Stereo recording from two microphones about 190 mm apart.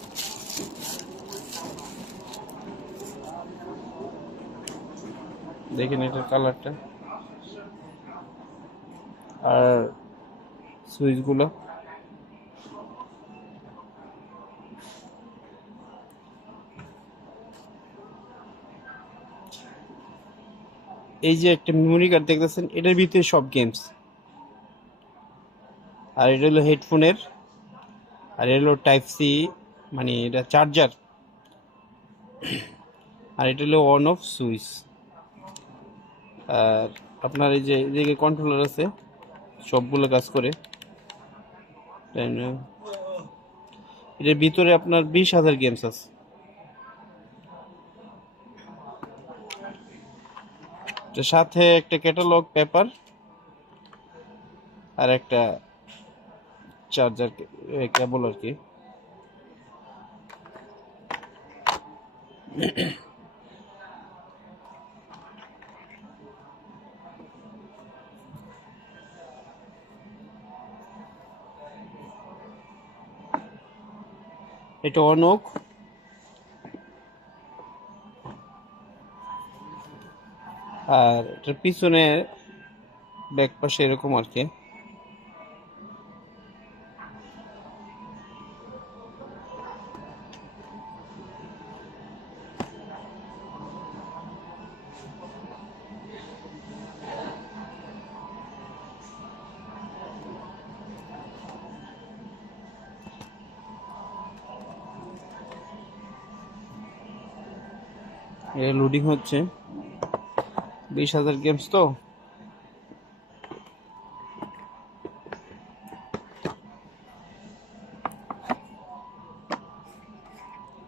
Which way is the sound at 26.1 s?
35° left (ahead or behind).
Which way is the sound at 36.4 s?
35° left (ahead or behind).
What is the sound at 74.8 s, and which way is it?
Speech, 30° left (ahead or behind).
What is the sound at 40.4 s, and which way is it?
Speech, 30° left (ahead or behind).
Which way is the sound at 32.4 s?
35° left (ahead or behind).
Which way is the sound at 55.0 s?
35° left (ahead or behind).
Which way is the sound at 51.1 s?
35° left (ahead or behind).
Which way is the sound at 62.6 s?
30° left (ahead or behind).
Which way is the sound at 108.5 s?
30° left (ahead or behind).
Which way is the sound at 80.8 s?
35° left (ahead or behind).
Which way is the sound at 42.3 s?
30° left (ahead or behind).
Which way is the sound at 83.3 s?
35° left (ahead or behind).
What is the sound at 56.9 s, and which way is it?
Speech, 35° left (ahead or behind).